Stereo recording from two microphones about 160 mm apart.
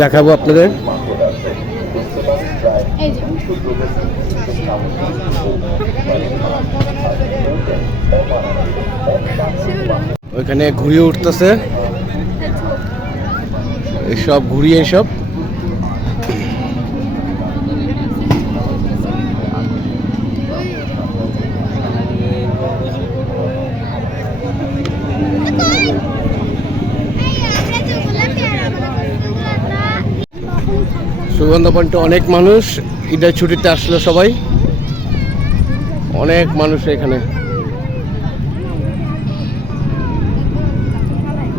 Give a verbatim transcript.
দেখাবো আপনাদের। ওইখানে ঘুরিয়ে উঠতেছে, এসব ঘুরিয়ে এসব সুগন্ধা পয়েন্টে অনেক মানুষ ঈদের ছুটিতে আসলো, সবাই অনেক মানুষ এখানে।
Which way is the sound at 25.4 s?
60° left (ahead or behind).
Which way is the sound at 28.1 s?
25° left (ahead or behind).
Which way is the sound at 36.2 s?
10° right (ahead or behind).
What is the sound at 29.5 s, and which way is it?
Vehicle, 10° right (ahead or behind).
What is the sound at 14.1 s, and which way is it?
Speech, centre (ahead or behind).